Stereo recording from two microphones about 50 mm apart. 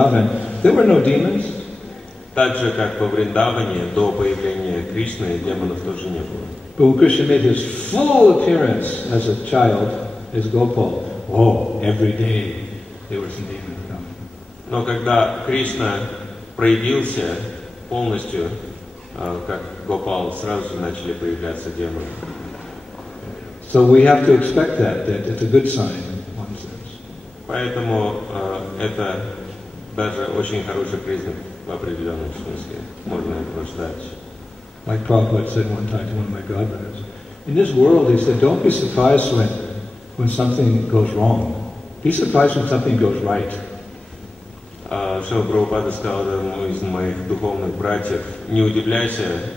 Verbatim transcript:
There were no demons. Так же, как во Вриндаване, до появления Кришны, демонов тоже не было. But when Krishna made his full appearance as a child, as Gopal, oh, every day there were some demons coming. Но когда Кришна проявился полностью, как Гопал, сразу же начали появляться демоны. So we have to expect that, that it's a good sign in one sense. Поэтому это даже очень хороший признак в определенном смысле. Можно этого ждать. Like Prabhupada said one time to one of my godbrothers, in this world, he said, don't be surprised when, when something goes wrong. Be surprised when something goes right. Шрила Прабхупада сказал одному из моих духовных братьев, не удивляйся,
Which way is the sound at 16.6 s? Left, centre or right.
Centre.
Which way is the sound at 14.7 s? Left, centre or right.
Centre.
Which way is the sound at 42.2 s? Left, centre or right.
Left.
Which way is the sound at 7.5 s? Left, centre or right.
Left.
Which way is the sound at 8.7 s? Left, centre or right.
Left.